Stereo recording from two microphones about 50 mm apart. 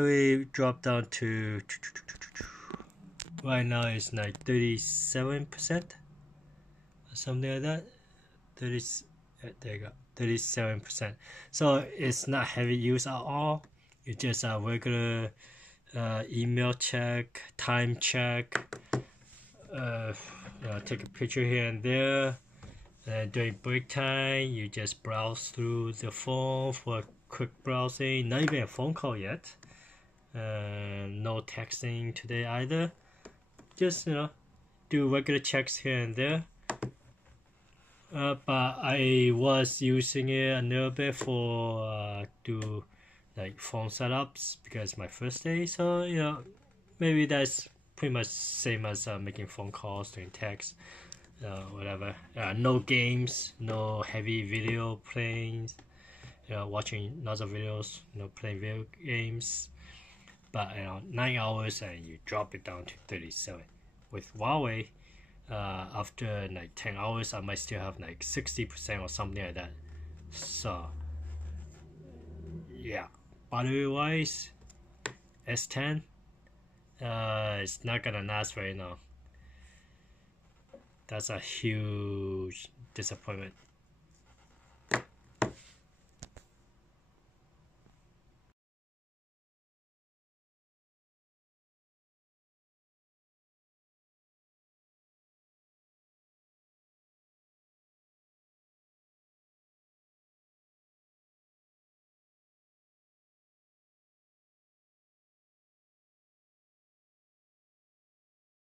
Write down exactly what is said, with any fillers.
We dropped down to right now it's like thirty-seven percent or something like that. thirty, there you go, thirty-seven percent. So it's not heavy use at all. It's just a regular uh, email check, time check, uh, you know, take a picture here and there. And during break time, you just browse through the phone for quick browsing. Not even a phone call yet. Uh, no texting today either. Just, you know, do regular checks here and there. Uh, but I was using it a little bit for uh, do like phone setups because my first day. So you know, maybe that's pretty much same as uh, making phone calls, doing text, uh, whatever. Uh, no games, no heavy video playing. You know, watching lots of videos, you know, playing video games. But you know, nine hours and you drop it down to thirty-seven. With Huawei, uh, after like ten hours, I might still have like sixty percent or something like that. So yeah, battery wise, S ten, uh, it's not gonna last very long. That's a huge disappointment.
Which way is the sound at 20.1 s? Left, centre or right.
Right.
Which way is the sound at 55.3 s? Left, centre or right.
Right.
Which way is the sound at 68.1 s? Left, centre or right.
Right.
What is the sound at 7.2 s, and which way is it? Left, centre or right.
Speech, right.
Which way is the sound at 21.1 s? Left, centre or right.
Right.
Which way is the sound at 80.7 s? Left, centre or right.
Centre.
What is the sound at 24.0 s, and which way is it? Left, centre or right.
Speech, centre.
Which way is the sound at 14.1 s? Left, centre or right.
Right.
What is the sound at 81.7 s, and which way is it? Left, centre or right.
Speech, centre.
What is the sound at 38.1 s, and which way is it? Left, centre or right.
Speech, right.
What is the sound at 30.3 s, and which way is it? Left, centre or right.
Mantra, right.